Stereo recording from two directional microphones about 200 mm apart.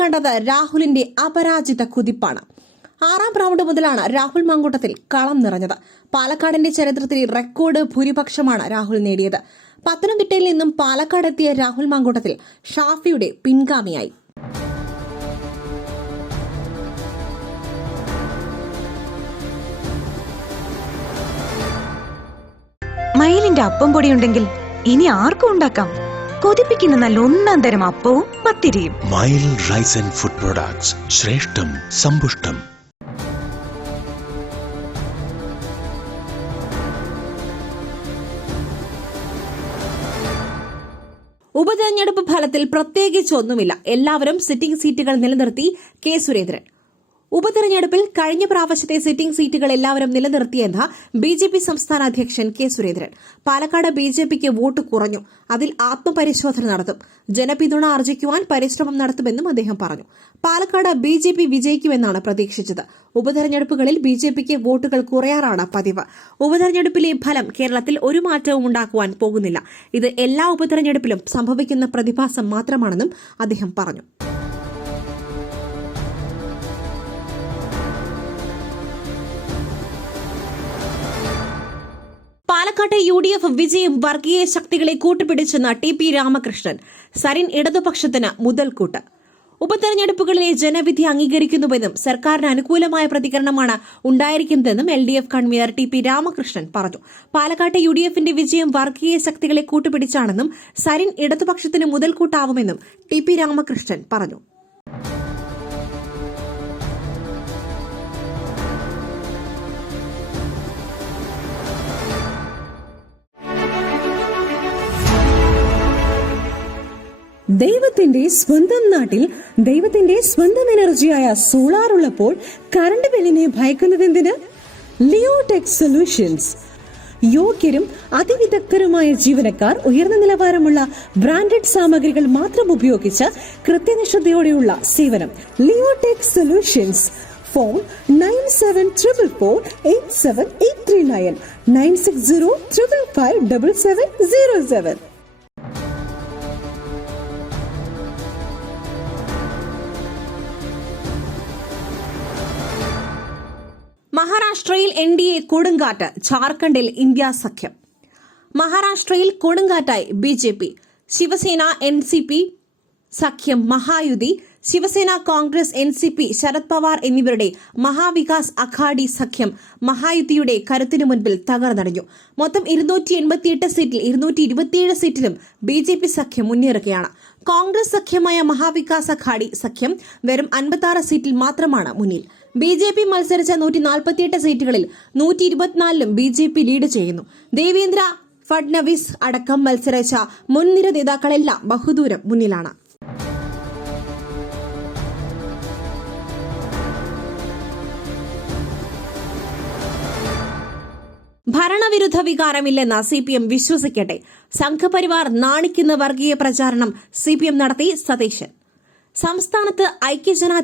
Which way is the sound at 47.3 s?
10° right (ahead or behind).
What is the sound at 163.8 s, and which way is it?
A woman's voice, 15° right (ahead or behind).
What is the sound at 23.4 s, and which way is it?
Speech, centre (ahead or behind).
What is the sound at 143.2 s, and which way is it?
A woman's voice, 15° right (ahead or behind).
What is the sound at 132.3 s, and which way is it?
A woman's voice, 30° right (ahead or behind).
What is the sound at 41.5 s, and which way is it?
A woman's voice, 10° right (ahead or behind).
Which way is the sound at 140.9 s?
15° right (ahead or behind).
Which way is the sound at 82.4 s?
5° right (ahead or behind).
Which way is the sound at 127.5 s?
Centre (ahead or behind).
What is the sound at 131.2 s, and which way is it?
A woman's voice, 5° right (ahead or behind).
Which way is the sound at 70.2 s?
10° right (ahead or behind).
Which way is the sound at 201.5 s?
5° right (ahead or behind).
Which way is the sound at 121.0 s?
25° right (ahead or behind).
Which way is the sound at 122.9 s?
Centre (ahead or behind).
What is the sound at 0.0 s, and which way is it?
A woman's voice, 15° right (ahead or behind).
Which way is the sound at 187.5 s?
15° right (ahead or behind).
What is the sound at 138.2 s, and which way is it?
A woman's voice, 20° right (ahead or behind).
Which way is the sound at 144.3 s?
5° right (ahead or behind).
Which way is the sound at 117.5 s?
10° right (ahead or behind).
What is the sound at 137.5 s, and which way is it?
A woman's voice, 40° right (ahead or behind).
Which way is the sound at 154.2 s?
10° right (ahead or behind).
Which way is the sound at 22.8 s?
Centre (ahead or behind).